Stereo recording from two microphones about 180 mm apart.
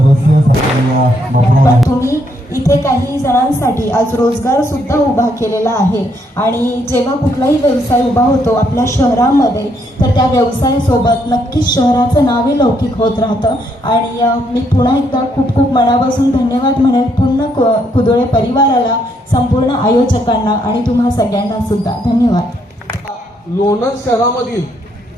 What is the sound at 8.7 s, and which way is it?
Speech, 15° left (ahead or behind).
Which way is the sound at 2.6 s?
15° left (ahead or behind).